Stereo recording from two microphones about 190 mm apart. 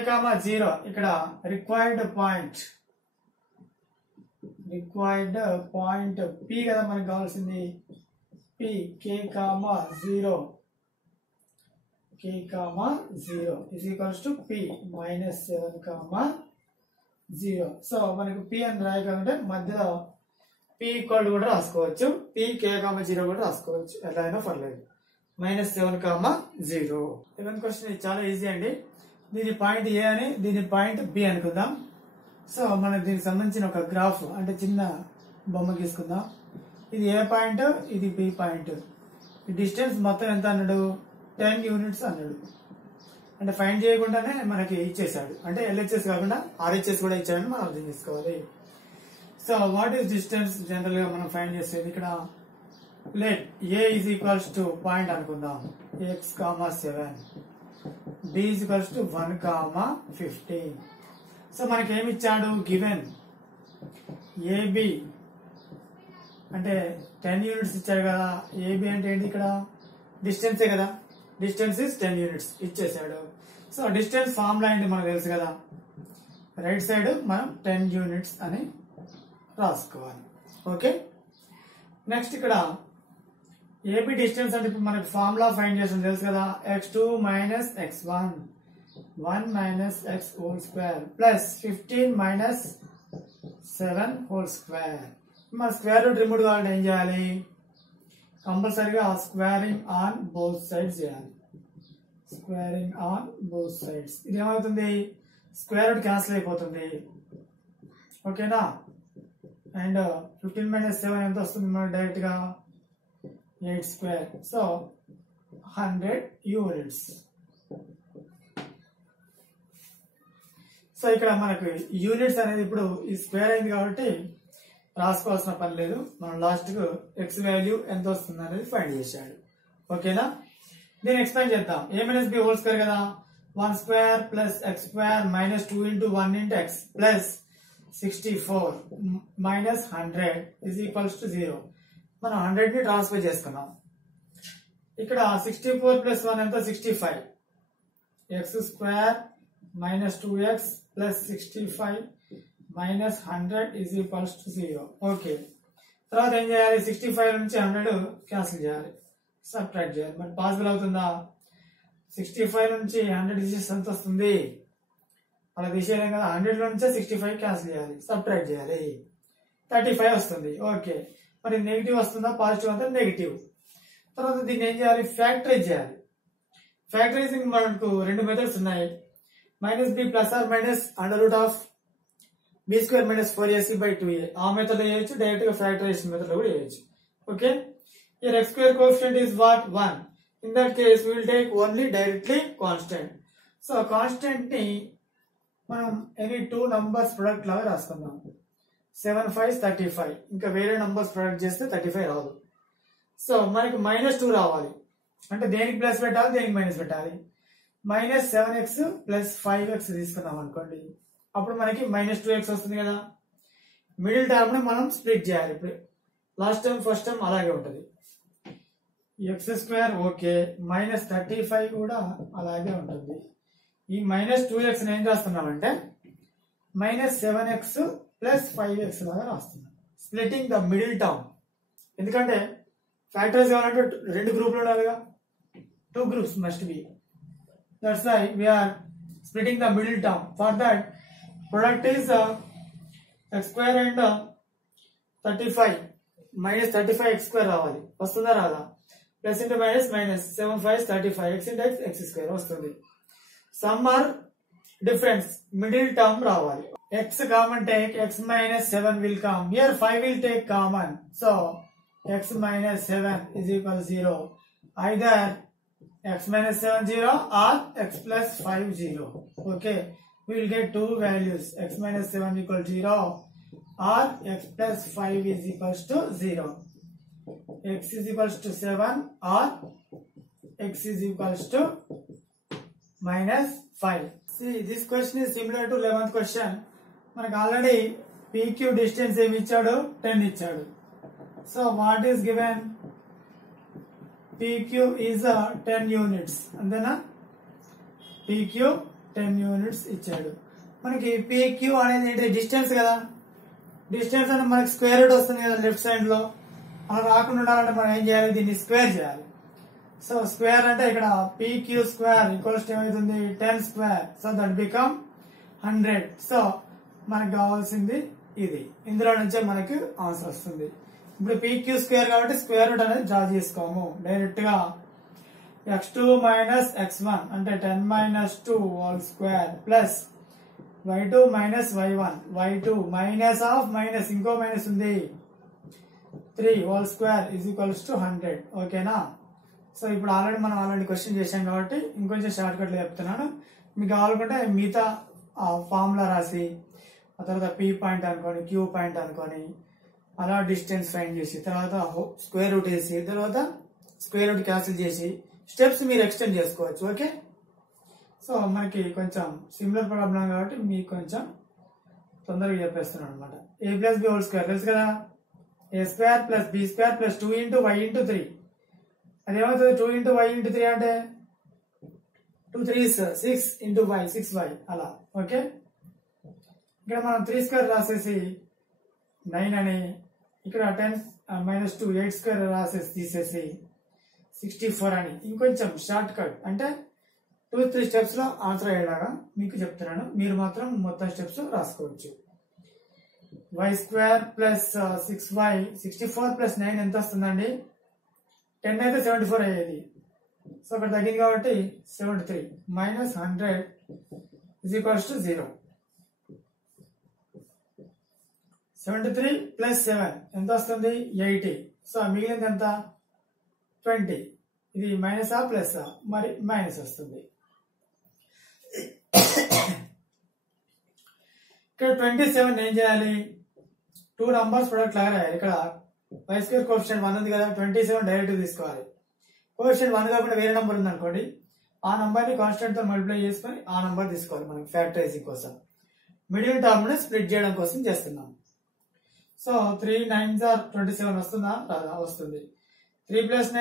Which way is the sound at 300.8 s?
15° right (ahead or behind).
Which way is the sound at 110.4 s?
15° right (ahead or behind).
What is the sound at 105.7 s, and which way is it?
Speech, 15° right (ahead or behind).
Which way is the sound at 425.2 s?
15° right (ahead or behind).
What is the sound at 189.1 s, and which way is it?
Speech, 15° right (ahead or behind).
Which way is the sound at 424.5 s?
Centre (ahead or behind).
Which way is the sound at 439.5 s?
Centre (ahead or behind).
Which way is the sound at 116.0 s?
15° right (ahead or behind).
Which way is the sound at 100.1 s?
Centre (ahead or behind).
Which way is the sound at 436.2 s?
15° right (ahead or behind).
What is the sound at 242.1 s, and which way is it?
Speech, centre (ahead or behind).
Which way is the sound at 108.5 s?
Centre (ahead or behind).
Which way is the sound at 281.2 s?
Centre (ahead or behind).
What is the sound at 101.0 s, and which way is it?
Speech, 15° left (ahead or behind).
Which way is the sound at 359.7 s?
Centre (ahead or behind).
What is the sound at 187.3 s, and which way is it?
Speech, 15° right (ahead or behind).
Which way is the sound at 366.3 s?
15° right (ahead or behind).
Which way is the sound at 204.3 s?
Centre (ahead or behind).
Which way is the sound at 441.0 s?
Centre (ahead or behind).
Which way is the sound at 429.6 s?
15° right (ahead or behind).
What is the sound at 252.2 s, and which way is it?
Speech, 15° right (ahead or behind).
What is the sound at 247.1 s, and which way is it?
Speech, 15° right (ahead or behind).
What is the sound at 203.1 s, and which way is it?
A woman's voice, 15° right (ahead or behind).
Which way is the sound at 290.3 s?
15° right (ahead or behind).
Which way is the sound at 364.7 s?
Centre (ahead or behind).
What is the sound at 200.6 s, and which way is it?
Speech, 15° right (ahead or behind).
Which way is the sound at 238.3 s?
Centre (ahead or behind).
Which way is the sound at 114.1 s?
15° right (ahead or behind).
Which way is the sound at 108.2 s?
15° right (ahead or behind).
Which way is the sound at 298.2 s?
15° right (ahead or behind).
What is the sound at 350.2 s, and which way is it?
Speech, 15° right (ahead or behind).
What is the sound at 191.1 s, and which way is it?
Speech, 15° right (ahead or behind).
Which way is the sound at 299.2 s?
Centre (ahead or behind).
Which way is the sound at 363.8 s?
15° right (ahead or behind).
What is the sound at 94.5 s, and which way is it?
Speech, 15° right (ahead or behind).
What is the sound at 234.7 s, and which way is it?
Speech, centre (ahead or behind).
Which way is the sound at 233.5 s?
15° right (ahead or behind).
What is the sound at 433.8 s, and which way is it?
A man's voice, 20° right (ahead or behind).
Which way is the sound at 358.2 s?
15° right (ahead or behind).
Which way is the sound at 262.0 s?
Centre (ahead or behind).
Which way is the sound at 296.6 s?
15° right (ahead or behind).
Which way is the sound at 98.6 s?
15° right (ahead or behind).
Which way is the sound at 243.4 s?
15° right (ahead or behind).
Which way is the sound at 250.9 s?
Centre (ahead or behind).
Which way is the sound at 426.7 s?
15° right (ahead or behind).